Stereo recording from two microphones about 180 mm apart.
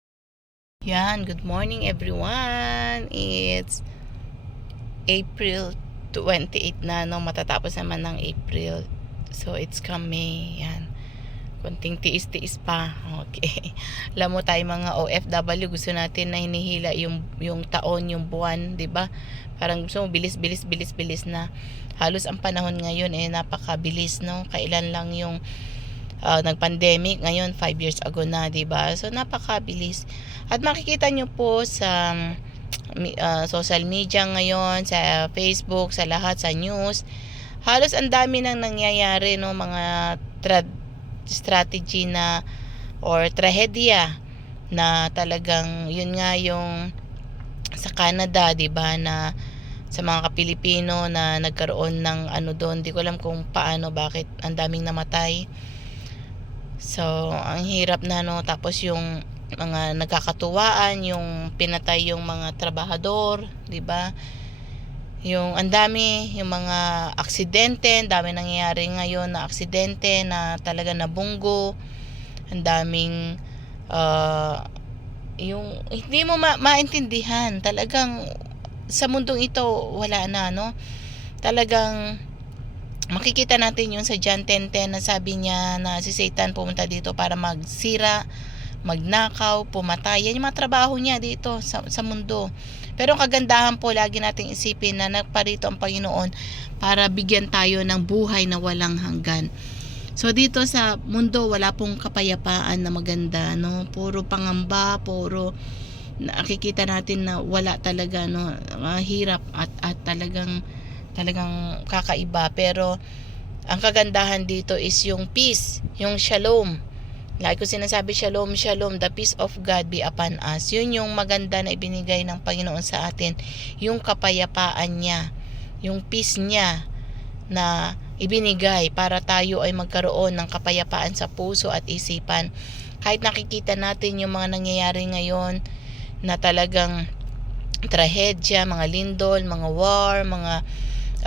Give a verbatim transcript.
Yan, good morning everyone. It's April twenty-eighth na, no? Matatapos naman ng April. So, it's coming. Yan. Konting tiis-tiis pa. Okay. Alam mo tayo mga O F W, gusto natin na hinihila yung, yung taon, yung buwan, diba? Parang gusto mo bilis, bilis, bilis, bilis na. Halos ang panahon ngayon eh napakabilis, no? Kailan lang yung Uh, nag-pandemic, ngayon five years ago na, diba? So napakabilis. At makikita nyo po sa uh, social media ngayon, sa Facebook, sa lahat, sa news, halos ang dami nang nangyayari, no? Mga tra- strategy na or trahedya na talagang yun nga yung sa Canada, diba? Na sa mga Kapilipino na nagkaroon ng ano doon, di ko alam kung paano, bakit ang daming namatay. So, ang hirap na, no? Tapos yung mga nagkakatuwaan, yung pinatay yung mga trabahador, di ba? Yung ang dami, yung mga aksidente, ang dami nangyayari ngayon na aksidente na talaga nabunggo. Ang daming uh, yung hindi mo ma- maintindihan. Talagang sa mundong ito wala na, no? Talagang makikita natin yung sa John ten ten na sabi niya na si Satan pumunta dito para magsira, magnakaw, pumatay. Yan yung mga trabaho niya dito sa, sa mundo. Pero ang kagandahan po, lagi nating isipin na nagparito ang Panginoon para bigyan tayo ng buhay na walang hanggan. So dito sa mundo, wala pong kapayapaan na maganda, no? Puro pangamba, puro nakikita natin na wala talaga, no? Uh, hirap at, at talagang talagang kakaiba. Pero ang kagandahan dito is yung peace, yung shalom. Like ko sinasabi, shalom, shalom, the peace of God be upon us. Yun yung maganda na ibinigay ng Panginoon sa atin, yung kapayapaan niya, yung peace niya na ibinigay para tayo ay magkaroon ng kapayapaan sa puso at isipan. Kahit nakikita natin yung mga nangyayari ngayon na talagang trahedya, mga lindol, mga war, mga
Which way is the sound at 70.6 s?
Centre (ahead or behind).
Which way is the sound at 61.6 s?
5° right (ahead or behind).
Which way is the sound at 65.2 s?
Centre (ahead or behind).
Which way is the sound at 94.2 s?
Centre (ahead or behind).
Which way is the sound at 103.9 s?
40° right (ahead or behind).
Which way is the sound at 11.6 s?
5° left (ahead or behind).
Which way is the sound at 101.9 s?
35° right (ahead or behind).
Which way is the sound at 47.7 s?
5° left (ahead or behind).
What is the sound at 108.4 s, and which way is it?
Speech, 40° right (ahead or behind).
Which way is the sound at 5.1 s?
5° left (ahead or behind).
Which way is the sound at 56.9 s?
Centre (ahead or behind).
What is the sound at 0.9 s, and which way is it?
Speech, centre (ahead or behind).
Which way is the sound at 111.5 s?
Centre (ahead or behind).